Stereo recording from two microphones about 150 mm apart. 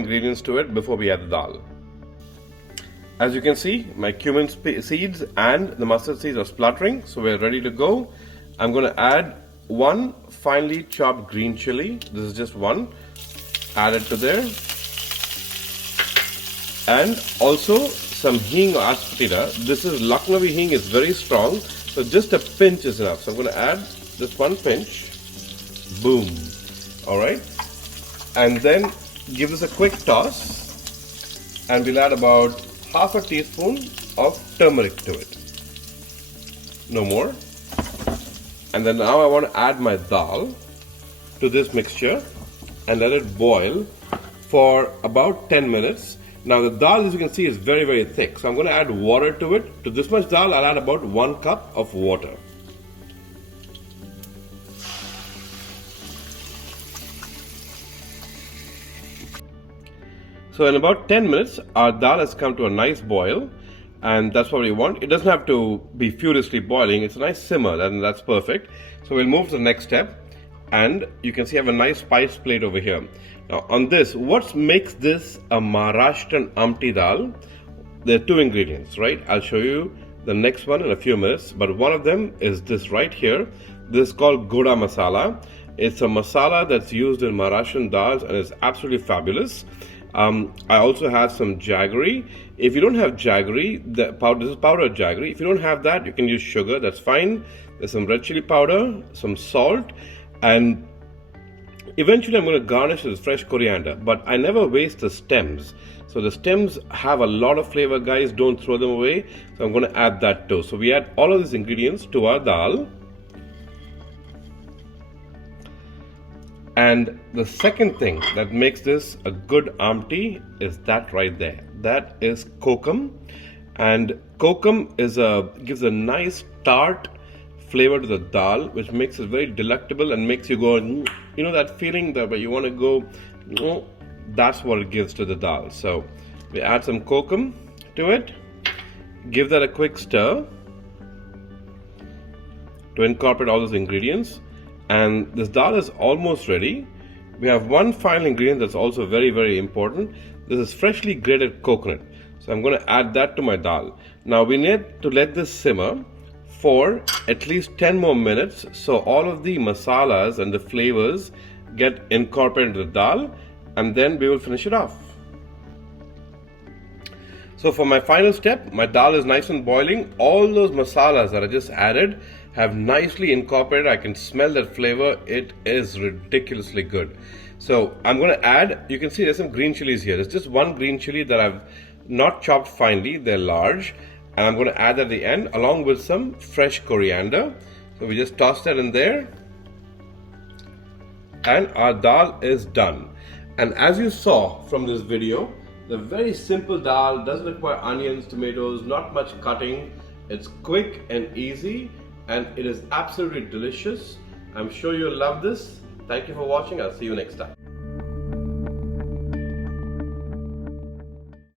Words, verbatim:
ingredients to it before we add the dal. As you can see, my cumin seeds and the mustard seeds are spluttering, so we're ready to go. I'm going to add one finely chopped green chili. This is just one. Add it to there. And also some hing or asafoetida. This is Lucknowi hing, is very strong, so just a pinch is enough. So I'm going to add just one pinch. Boom. Alright. And then give this a quick toss. And we'll add about half a teaspoon of turmeric to it. No more. And then now I want to add my dal to this mixture and let it boil for about ten minutes. Now the dal, as you can see, is very very thick, so I'm going to add water to it. To this much dal, I'll add about one cup of water. So in about ten minutes, our dal has come to a nice boil, and that's what we want. It doesn't have to be furiously boiling, it's a nice simmer, and that's perfect. So we'll move to the next step, and you can see I have a nice spice plate over here. Now on this, what makes this a Maharashtrian Amti dal? There are two ingredients, right? I'll show you the next one in a few minutes, but one of them is this right here. This is called Goda Masala. It's a masala that's used in Maharashtrian dals and is absolutely fabulous. Um, I also have some jaggery. If you don't have jaggery, the powder, this is powdered jaggery. If you don't have that, you can use sugar, that's fine. There's some red chili powder, some salt, and eventually I'm going to garnish with fresh coriander, but I never waste the stems. So the stems have a lot of flavor, guys, don't throw them away. So I'm going to add that too. So we add all of these ingredients to our dal. And the second thing that makes this a good Amti is that right there. That is kokum. And kokum is a gives a nice tart flavor to the dal, which makes it very delectable and makes you go, you know, that feeling that where you want to go, oh, that's what it gives to the dal. So we add some kokum to it, give that a quick stir to incorporate all those ingredients. And this dal is almost ready. We have one final ingredient that's also very very important. This is freshly grated coconut. So I'm going to add that to my dal. Now we need to let this simmer for at least ten more minutes, so all of the masalas and the flavors get incorporated into the dal, and then we will finish it off. So for my final step, my dal is nice and boiling. All those masalas that I just added have nicely incorporated. I can smell that flavor. It is ridiculously good. So I'm going to add, you can see there's some green chilies here. There's just one green chili that I've not chopped finely. They're large. And I'm going to add at the end along with some fresh coriander. So we just toss that in there. And our dal is done. And as you saw from this video, the very simple dal doesn't require onions, tomatoes, not much cutting. It's quick and easy, and it is absolutely delicious. I'm sure you'll love this. Thank you for watching. I'll see you next time.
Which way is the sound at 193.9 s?
90° left.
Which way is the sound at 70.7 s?
70° left (ahead or behind).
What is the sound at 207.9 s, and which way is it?
Music, centre (ahead or behind).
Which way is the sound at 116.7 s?
65° left (ahead or behind).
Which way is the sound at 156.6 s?
60° left (ahead or behind).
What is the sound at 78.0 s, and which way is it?
Speech, 50° left (ahead or behind).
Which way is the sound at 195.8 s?
30° left (ahead or behind).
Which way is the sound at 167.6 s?
90° left.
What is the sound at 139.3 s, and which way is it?
Speech, 50° left (ahead or behind).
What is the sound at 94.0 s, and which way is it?
Speech, 50° left (ahead or behind).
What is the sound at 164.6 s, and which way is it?
Speech, 35° left (ahead or behind).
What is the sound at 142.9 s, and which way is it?
Speech, 50° left (ahead or behind).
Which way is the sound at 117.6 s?
90° left.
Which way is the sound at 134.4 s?
70° left (ahead or behind).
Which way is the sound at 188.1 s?
90° left.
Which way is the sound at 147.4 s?
65° left (ahead or behind).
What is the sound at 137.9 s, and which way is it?
Speech, 65° left (ahead or behind).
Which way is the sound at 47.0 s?
60° left (ahead or behind).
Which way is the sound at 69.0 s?
90° left.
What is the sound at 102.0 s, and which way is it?
Speech, 50° left (ahead or behind).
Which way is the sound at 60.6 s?
40° left (ahead or behind).